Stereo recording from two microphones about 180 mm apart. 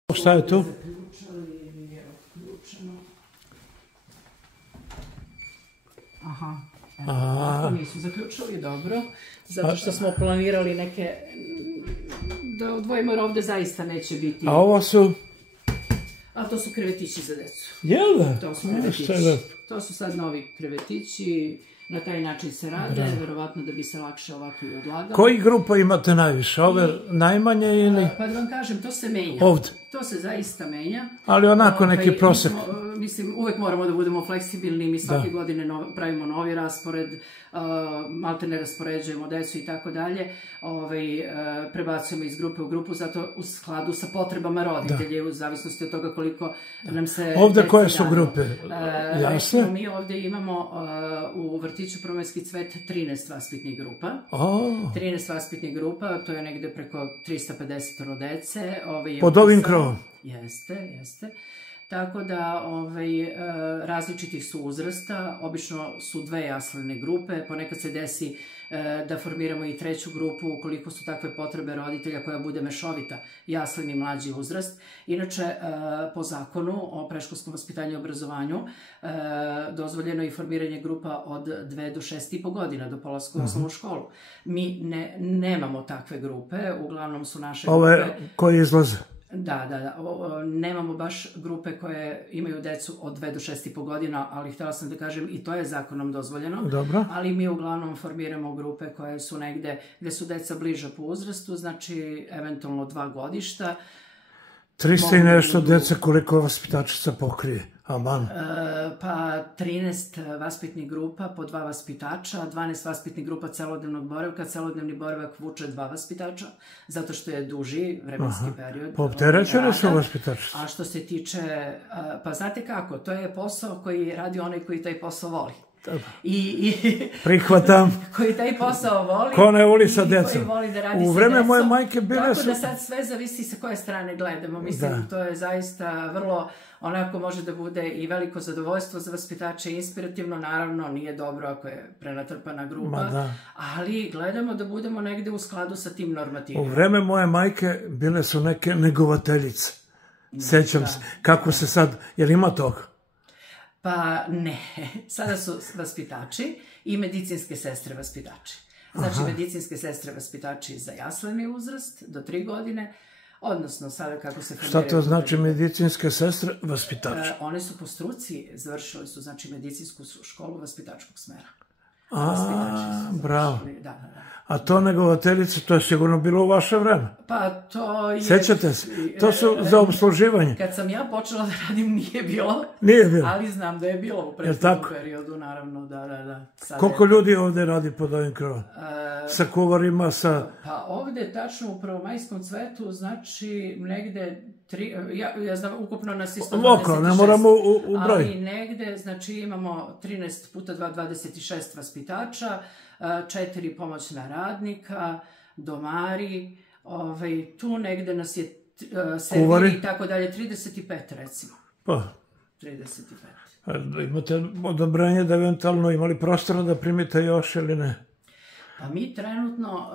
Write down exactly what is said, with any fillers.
Šta je tu? Aha, evo, nisu zaključili, dobro. Zato što smo planirali neke, da odvojimo, jer ovde zaista neće biti. A ovo su? A to su krevetići za decu. Jel da? To su krevetići. To su sad novi krevetići, na taj način se rade, verovatno da bi se lakše ovako i odlagalo. Koji grupa imate najviše? Ove najmanje ili? Pa da vam kažem, to se menja. Ovde? To se zaista menja. Ali onako neki prosek? Mislim, uvek moramo da budemo fleksibilni, mi svake godine pravimo novi raspored, maltene raspoređujemo decu i tako dalje, prebacujemo iz grupe u grupu, zato u skladu sa potrebama roditelja, u zavisnosti od toga koliko nam se... Ovde koje su grupe? Jasne? Mi ovde imamo u vrtiću Promenski cvet trinaest vaspitnih grupa. trinaest vaspitnih grupa, to je negde preko trista pedeset dece. Pod ovim krovom? Jeste, jeste. Tako da različitih su uzrasta, obično su dve jaslene grupe, ponekad se desi da formiramo i treću grupu ukoliko su takve potrebe roditelja koja bude mešovita, jasleni mlađi uzrast. Inače, po zakonu o predškolskom vaspitanju i obrazovanju dozvoljeno je formiranje grupa od dve do šest i po godina do polaska u osnovnu školu. Mi nemamo takve grupe, uglavnom su naše grupe... Ove koje izlaze? Da, da, da. Nemamo baš grupe koje imaju decu od dve do šest i po godina, ali htjela sam da kažem i to je zakonom dozvoljeno. Dobro. Ali mi uglavnom formiramo grupe koje su negde, gde su deca bliža po uzrastu, znači eventualno dva godišta. trista i nešto dece koliko vaspitačica pokrije? Aman. Pa trinaest vaspitnih grupa po dva vaspitača, dvanaest vaspitnih grupa celodnevnog boravka, celodnevni boravak vuče dva vaspitača, zato što je duži vremenski period. Opterećene su vaspitačice. A što se tiče, pa znate kako, to je posao koji radi onaj koji taj posao voli. Prihvatam. Koji taj posao voli. Ko ne voli sa decom. U vreme moje majke bile su... Tako da sad sve zavisi sa koje strane gledamo. Mislim, to je zaista vrlo, onako može da bude i veliko zadovoljstvo za vaspitače, inspirativno, naravno nije dobro ako je prenatrpana grupa, ali gledamo da budemo negde u skladu sa tim normativima. U vreme moje majke bile su neke negovateljice. Sećam se. Kako se sad, jel ima toga? Pa ne, sada su vaspitači i medicinske sestre vaspitači. Znači medicinske sestre vaspitači za jasleni uzrast do tri godine, odnosno sada kako se... Šta to znači medicinske sestre vaspitači? One su po struci završile su znači medicinsku školu vaspitačkog smera. A, bravo. A to negovateljice, to je sigurno bilo u vaše vreme. Pa to je... Sećate se? To su za obsluživanje. Kad sam ja počela da radim nije bilo. Nije bilo. Ali znam da je bilo u prethodnom periodu, naravno, da, da, da. Koliko ljudi ovde radi pod ovim krovom? Sa kuvarima, sa... Pa ovde, tačno u Prvomajskom cvetu, znači negde... Ja znam, ukupno nas je sto dvadeset šest. Ne moramo u broj. Ali negde, znači imamo trinaest puta dva, dvadeset šest vaspitača, četiri pomoćna radnika, domari, tu negde nas je serviri i tako dalje, trideset pet recimo. Pa. trideset pet. Imate odobrenje da eventualno imali prostora da primite još ili ne? Pa mi trenutno...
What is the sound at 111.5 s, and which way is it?
Speech, centre (ahead or behind).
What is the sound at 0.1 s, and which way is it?
Speech, 35° left (ahead or behind).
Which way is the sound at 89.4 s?
5° right (ahead or behind).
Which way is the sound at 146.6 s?
15° left (ahead or behind).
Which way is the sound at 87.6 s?
15° left (ahead or behind).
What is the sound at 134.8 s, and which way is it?
Speech, 15° left (ahead or behind).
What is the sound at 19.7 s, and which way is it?
Speech, 20° left (ahead or behind).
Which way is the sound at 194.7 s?
Centre (ahead or behind).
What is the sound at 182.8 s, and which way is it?
A man's voice, 15° left (ahead or behind).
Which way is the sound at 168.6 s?
Centre (ahead or behind).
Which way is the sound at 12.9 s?
40° right (ahead or behind).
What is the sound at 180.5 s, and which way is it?
Speech, centre (ahead or behind).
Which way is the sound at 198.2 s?
Centre (ahead or behind).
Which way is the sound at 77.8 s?
5° right (ahead or behind).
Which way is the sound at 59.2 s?
20° left (ahead or behind).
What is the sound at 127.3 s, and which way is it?
Speech, 15° left (ahead or behind).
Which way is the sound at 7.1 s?
25° left (ahead or behind).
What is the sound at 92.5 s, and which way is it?
Speech, centre (ahead or behind).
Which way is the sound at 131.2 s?
20° left (ahead or behind).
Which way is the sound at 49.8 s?
5° left (ahead or behind).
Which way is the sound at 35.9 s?
5° left (ahead or behind).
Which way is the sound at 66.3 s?
Centre (ahead or behind).